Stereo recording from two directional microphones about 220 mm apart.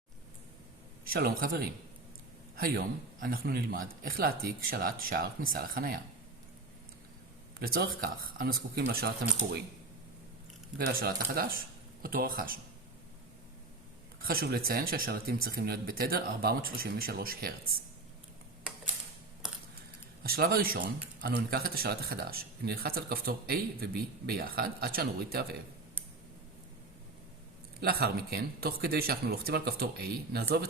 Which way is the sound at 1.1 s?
40° right (ahead or behind).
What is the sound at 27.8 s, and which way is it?
Speech, 45° right (ahead or behind).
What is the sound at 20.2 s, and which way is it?
Speech, 45° right (ahead or behind).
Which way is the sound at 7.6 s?
40° right (ahead or behind).